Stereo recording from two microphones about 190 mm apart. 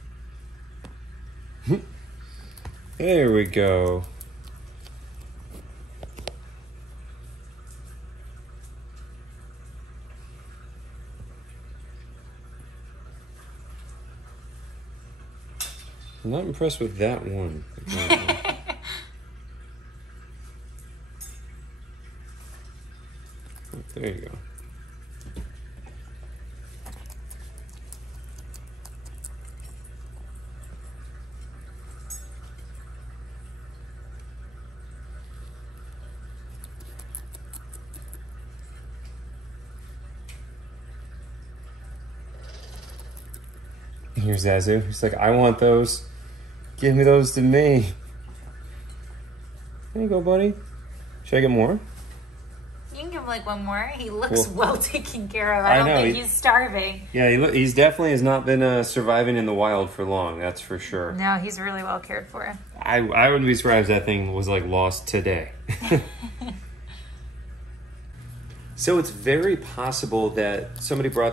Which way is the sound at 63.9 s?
40° right (ahead or behind).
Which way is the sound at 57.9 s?
Centre (ahead or behind).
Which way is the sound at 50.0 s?
40° right (ahead or behind).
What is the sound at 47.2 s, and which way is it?
Speech, centre (ahead or behind).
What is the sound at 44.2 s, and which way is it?
Speech, 40° right (ahead or behind).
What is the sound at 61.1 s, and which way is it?
Speech, 15° right (ahead or behind).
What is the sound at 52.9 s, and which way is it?
A woman's voice, centre (ahead or behind).